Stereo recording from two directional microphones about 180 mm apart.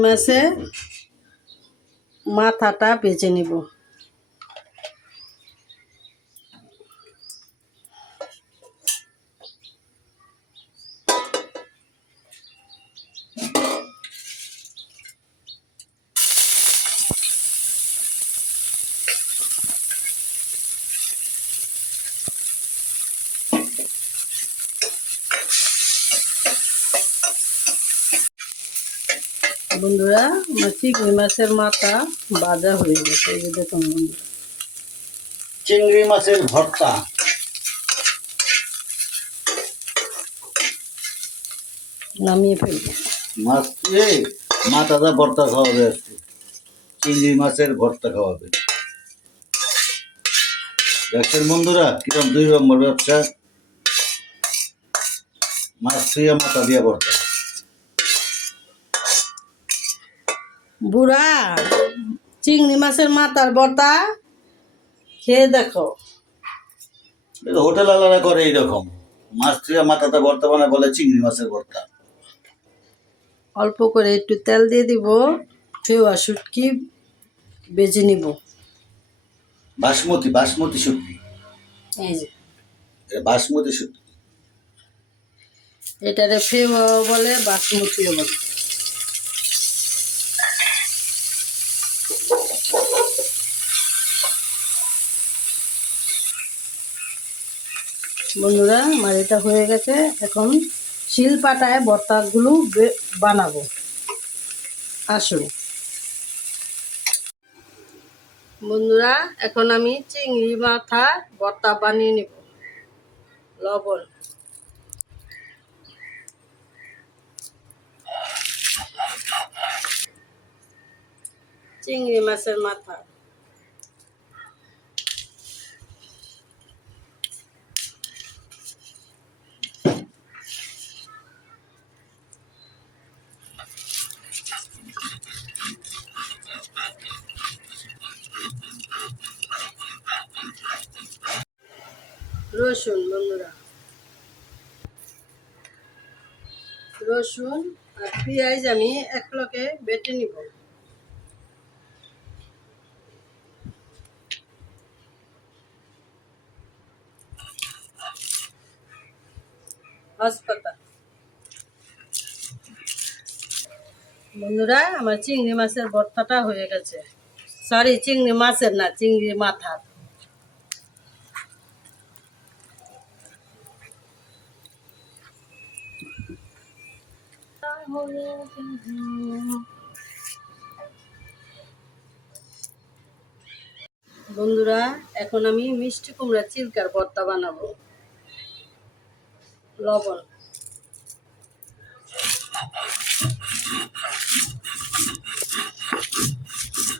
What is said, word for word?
মাছে মাথাটা ভেজে নিব। বন্ধুরা, আমার চিংড়ি মাছের মাথা ভাজা হয়ে গেছে। এই যে দেখুন বন্ধুরা, চিংড়ি মাছের ভর্তা। নামিয়ে ফেলব। মাছ মাথাটা ভর্তা খাওয়াবে, চিংড়ি মাছের ভর্তা খাওয়াবে। দেখছেন বন্ধুরা কিরকম দুই নম্বর ব্যবসা, মাছ দিয়ে মাথা দিয়ে ভর্তা। বুড়া চিংড়ি মাছের মাথার ভর্তা খেয়ে দেখো। হোটেল আলাদা করে এইরকম মাছ দিয়ে মাথাটা ভর্তা বানায়, বলে চিংড়ি মাছের ভর্তা। অল্প করে একটু তেল দিয়ে দিব, ফেওয়া শুটকি বেজে নিব। বাসমতি বাসমতি শুটকি, এই যে বাসমতি শুটকি, এটারে ফেওয়া বলে, বাসমতিও বলে। বন্ধুরা, আমার এটা হয়ে গেছে। এখন শিল পাটায় ভর্তাগুলো বানাবো। আসুন বন্ধুরা, এখন আমি চিংড়ি মাথা ভর্তা বানিয়ে নেব। লবণ, চিংড়ি মাছের মাথা, রসুন। বন্ধুরা, রসুন আর পেঁয়াজ আমি একলকে বেটে নিব। তেজপাতা। বন্ধুরা, আমার চিংড়ি মাছের ভর্তাটা হয়ে গেছে। সরি, চিংড়ি মাছের না, চিংড়ি মাথার। বন্ধুরা, এখন আমি মিষ্টি কুমড়া চিলকার ভর্তা বানাবো। লবণ,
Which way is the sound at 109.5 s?
15° left (ahead or behind).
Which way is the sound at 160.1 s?
10° left (ahead or behind).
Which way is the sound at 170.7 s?
10° right (ahead or behind).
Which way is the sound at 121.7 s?
15° left (ahead or behind).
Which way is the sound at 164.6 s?
Centre (ahead or behind).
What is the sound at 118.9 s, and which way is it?
Crowing, 5° right (ahead or behind).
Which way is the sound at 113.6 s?
5° right (ahead or behind).